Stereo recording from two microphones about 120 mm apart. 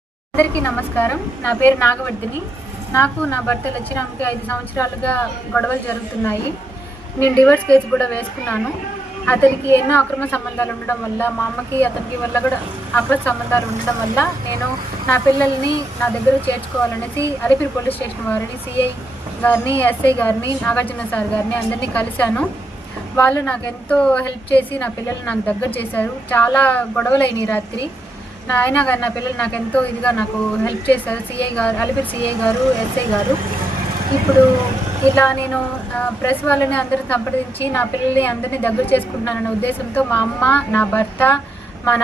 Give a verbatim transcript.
అందరికీ నమస్కారం. నా పేరు నాగవర్ధిని. నాకు నా భర్త లచ్చిరామ్కి ఐదు సంవత్సరాలుగా గొడవలు జరుగుతున్నాయి. నేను డివోర్స్ కేసు కూడా వేసుకున్నాను. అతనికి ఎన్నో అక్రమ సంబంధాలు ఉండడం వల్ల, మా అమ్మకి అతనికి వల్ల కూడా అక్రమ సంబంధాలు ఉండడం వల్ల నేను నా పిల్లల్ని నా దగ్గర చేర్చుకోవాలనేసి అలిపిరి పోలీస్ స్టేషన్ వారిని, సిఐ గారిని, ఎస్ఐ గారిని, నాగార్జున సార్ గారిని అందరినీ కలిశాను. వాళ్ళు నాకు ఎంతో హెల్ప్ చేసి నా పిల్లల్ని నాకు దగ్గర చేశారు. చాలా గొడవలు అయినాయి రాత్రి. నా అయినా కానీ నా పిల్లలు నాకు ఎంతో ఇదిగా నాకు హెల్ప్ చేశారు. సిఐ గారు, అలిపిరి సిఐ గారు, ఎస్ఐ గారు. ఇప్పుడు ఇలా నేను ప్రెస్ వాళ్ళని అందరిని సంప్రదించి నా పిల్లల్ని అందరినీ దగ్గర చేసుకుంటున్నాననే ఉద్దేశంతో మా అమ్మ, నా భర్త,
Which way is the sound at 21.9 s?
10° left (ahead or behind).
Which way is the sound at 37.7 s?
20° left (ahead or behind).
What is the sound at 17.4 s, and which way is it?
A woman's voice, 15° left (ahead or behind).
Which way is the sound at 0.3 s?
15° left (ahead or behind).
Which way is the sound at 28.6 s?
15° left (ahead or behind).